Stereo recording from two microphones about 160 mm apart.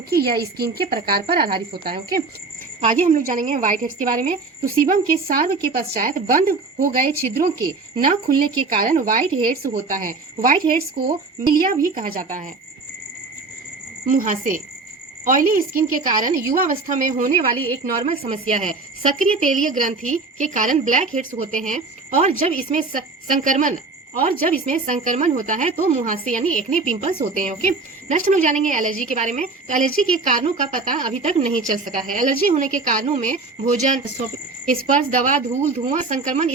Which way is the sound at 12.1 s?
50° right (ahead or behind).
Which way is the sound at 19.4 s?
55° right (ahead or behind).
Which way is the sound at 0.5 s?
75° right (ahead or behind).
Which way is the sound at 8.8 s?
60° right (ahead or behind).